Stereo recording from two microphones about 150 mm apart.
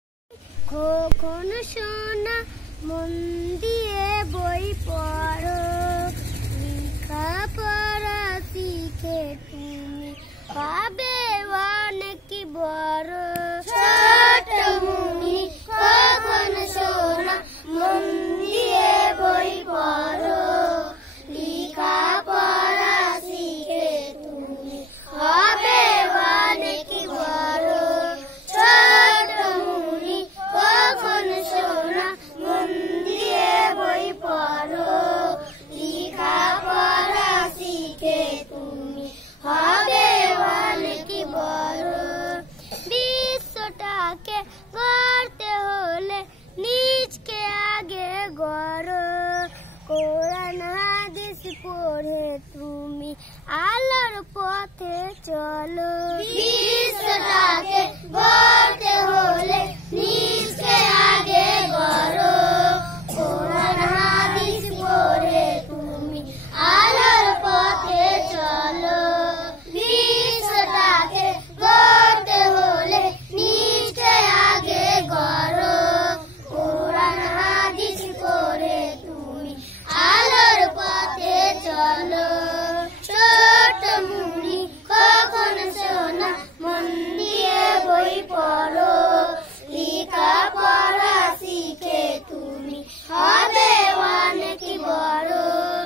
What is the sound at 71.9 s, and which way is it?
Child singing, 20° left (ahead or behind).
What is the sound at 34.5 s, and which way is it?
Carnatic music, 10° right (ahead or behind).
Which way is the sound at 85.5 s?
Centre (ahead or behind).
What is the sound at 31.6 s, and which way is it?
Child singing, 10° right (ahead or behind).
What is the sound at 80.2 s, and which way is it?
Child singing, centre (ahead or behind).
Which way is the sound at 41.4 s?
5° right (ahead or behind).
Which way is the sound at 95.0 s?
Centre (ahead or behind).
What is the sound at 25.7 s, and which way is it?
Child singing, 10° left (ahead or behind).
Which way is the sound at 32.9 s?
5° right (ahead or behind).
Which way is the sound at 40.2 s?
5° left (ahead or behind).